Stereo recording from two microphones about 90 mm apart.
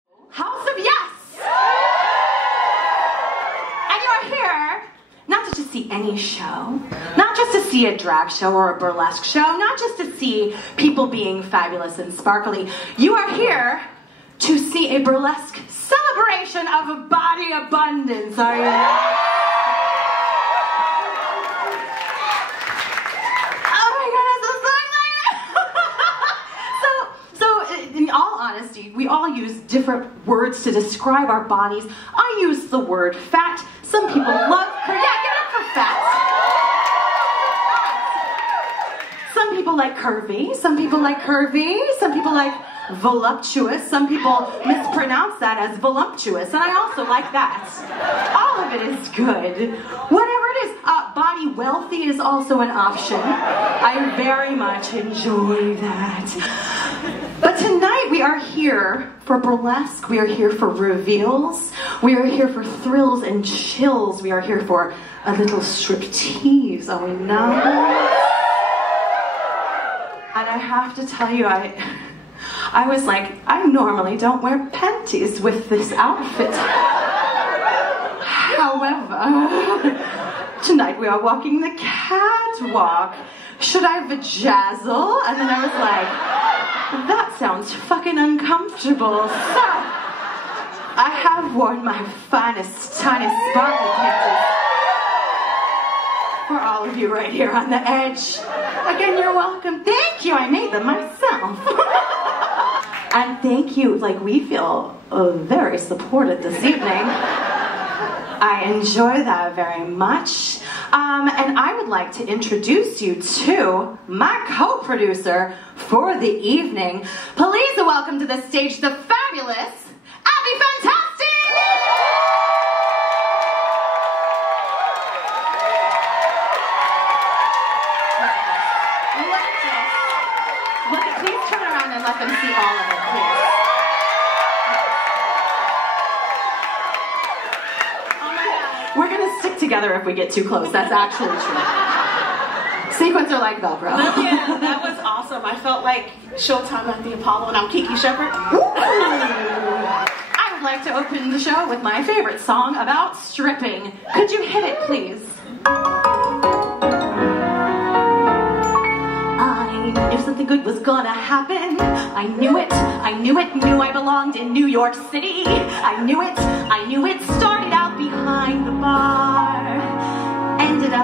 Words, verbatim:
House of Yes! And you're here not just to see any show, not just to see a drag show or a burlesque show, not just to see people being fabulous and sparkly. You are here to see a burlesque celebration of body abundance, are you? Oh my goodness, I'm so excited! so, so in all honesty, we all use different words to describe our bodies. I use the word fat. Some people love, yeah, give it up for fat. Some people like curvy, some people like curvy, some people like voluptuous, some people mispronounce that as voluptuous, and I also like that. All of it is good. Whatever it is, uh, body wealthy is also an option. I very much enjoy that. But tonight we are here for burlesque, we are here for reveals, we are here for thrills and chills, we are here for a little striptease, are we not? And I have to tell you, I... I was like, I normally don't wear panties with this outfit. However, tonight we are walking the catwalk. Should I vajazzle? And then I was like, that sounds fucking uncomfortable. So, I have worn my finest tiny sparkle panties for all of you right here on the edge. Again, you're welcome. Thank you, I made them myself. And thank you, like we feel uh, very supported this evening. I enjoy that very much. Um, and I would like to introduce you to my co-producer for the evening. Please welcome to the stage the fabulous Abby Fantastic! Look at, please turn around and let them see all of it, please. Oh my God. We're gonna stick together if we get too close. That's actually true. Sequins are like Velcro. Oh, yeah, that was awesome. I felt like Showtime at the Apollo and I'm Kiki Shepard. I would like to open the show with my favorite song about stripping. Could you hit it, please? If something good was gonna happen, I knew it, I knew it, knew I belonged in New York City. I knew it, I knew it, started out behind the bar, ended up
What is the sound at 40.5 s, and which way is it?
A woman's voice, 20° right (ahead or behind).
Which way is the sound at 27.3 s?
20° right (ahead or behind).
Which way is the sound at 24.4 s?
20° right (ahead or behind).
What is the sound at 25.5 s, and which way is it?
Snicker, 20° right (ahead or behind).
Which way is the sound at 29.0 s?
20° right (ahead or behind).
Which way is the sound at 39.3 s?
20° right (ahead or behind).